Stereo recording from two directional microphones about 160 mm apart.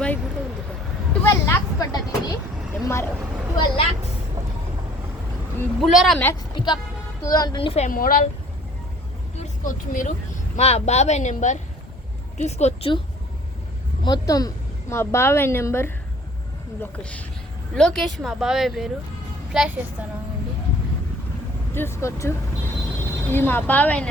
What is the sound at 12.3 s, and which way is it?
A woman's voice, 45° left (ahead or behind).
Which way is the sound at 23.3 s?
15° left (ahead or behind).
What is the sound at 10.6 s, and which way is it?
Speech, 40° left (ahead or behind).